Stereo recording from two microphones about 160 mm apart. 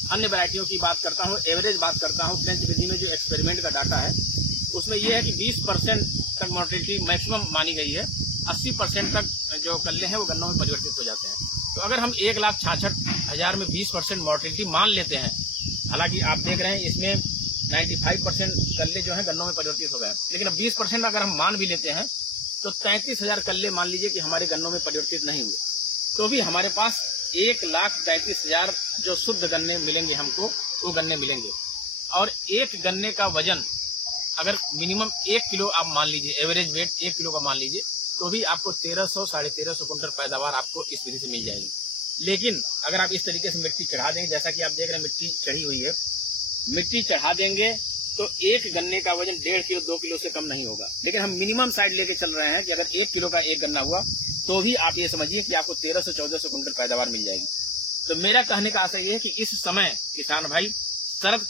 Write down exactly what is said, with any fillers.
अन्य वैरायटियों की बात करता हूँ, एवरेज बात करता हूँ, फ्रेंच विधि में जो एक्सपेरिमेंट का डाटा है उसमें यह है कि बीस परसेंट तक मोर्टेलिटी मैक्सिमम मानी गई है। अस्सी परसेंट तक जो कल्ले हैं वो गन्नों में परिवर्तित हो जाते हैं। तो अगर हम एक लाख छाछठ हजार में बीस परसेंट मोर्टेलिटी मान लेते हैं, हालांकि आप देख रहे हैं इसमें पचानवे परसेंट कल्ले जो हैं गन्नों में परिवर्तित हो गए, लेकिन अब बीस परसेंट अगर हम मान भी लेते हैं तो तैंतीस हजार कल्ले मान लीजिए कि हमारे गन्नों में परिवर्तित नहीं हुए, तो भी हमारे पास एक लाख तैंतीस हजार जो शुद्ध गन्ने मिलेंगे हमको, वो गन्ने मिलेंगे। और एक गन्ने का वजन अगर मिनिमम एक किलो आप मान लीजिए, एवरेज वेट एक किलो का मान लीजिए, तो भी आपको तेरह सौ साढ़े तेरह सौ कुंटल पैदावार आपको इस विधि से मिल जाएगी। लेकिन अगर आप इस तरीके से मिट्टी चढ़ा देंगे, जैसा कि आप देख रहे हैं मिट्टी चढ़ी हुई है, मिट्टी चढ़ा देंगे तो एक गन्ने का वजन डेढ़ किलो दो किलो से कम नहीं होगा। लेकिन हम मिनिमम साइड लेके चल रहे हैं कि अगर एक किलो का एक गन्ना हुआ तो भी आप ये समझिए कि आपको तेरह सौ चौदह सौ कुंटल पैदावार मिल जाएगी। तो मेरा कहने का आशय ये है कि इस समय किसान भाई शरद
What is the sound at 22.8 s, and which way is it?
Speech, 30° left (ahead or behind).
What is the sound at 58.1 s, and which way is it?
Speech, 25° left (ahead or behind).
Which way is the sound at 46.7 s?
30° left (ahead or behind).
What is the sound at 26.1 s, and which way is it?
Cricket, 30° left (ahead or behind).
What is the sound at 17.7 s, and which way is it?
Speech, 10° left (ahead or behind).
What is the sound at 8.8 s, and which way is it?
Speech, centre (ahead or behind).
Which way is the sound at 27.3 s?
30° left (ahead or behind).